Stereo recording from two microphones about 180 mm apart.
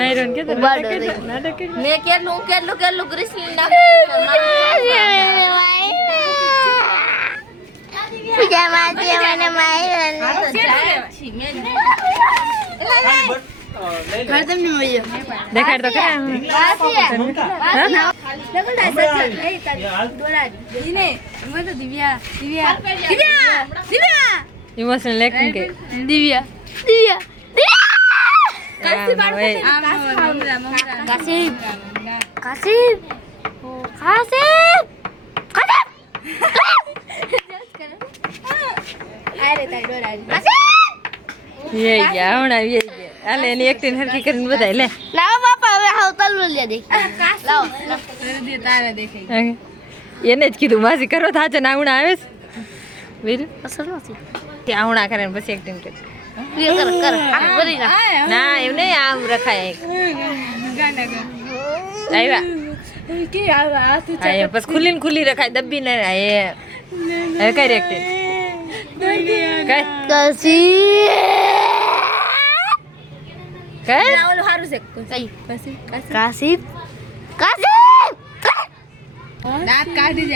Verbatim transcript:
મેં કેટલું કેટલું કેટલું ગ્રીસલિન દેખાડ તો ખરા ઇમોશનલ એક્ટિંગ કે દિવ્યા દિવ્યા કાશી કાશી કાશી કાશી અરે તાઈ ડોરા ये क्या होना ये अले ने एक्टिंग हरकी કરીને બધાય લે લાવો બાપા હવે હાવ તલુ લે દે લાવો દે તારે દેખાય એને જ કીધું માસી કરો થાચે નાવણા આવે છે વીર અસર નથી કે આવણા કરે ને પછી એક્ટિંગ કરે પ્રિય કર કર આ ભરી ના ના એમ નહીં આમ રખાય ગાના ગા આવ્યા કે આ હાથ છે બસ ખુલ્લી ને ખુલ્લી રખાય દબ્બી ને એ હવે કઈ એક્ટિંગ કઈ કાશી કઈ ના ઓલું હારું છે કઈ કાશી કાશી કાશી દાંત કાઢી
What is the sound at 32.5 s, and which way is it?
A child's voice, 15° right (ahead or behind).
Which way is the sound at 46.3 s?
25° right (ahead or behind).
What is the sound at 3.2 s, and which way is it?
Speech, 30° right (ahead or behind).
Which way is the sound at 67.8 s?
70° right (ahead or behind).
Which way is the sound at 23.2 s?
65° right (ahead or behind).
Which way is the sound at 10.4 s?
25° left (ahead or behind).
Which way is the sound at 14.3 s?
65° right (ahead or behind).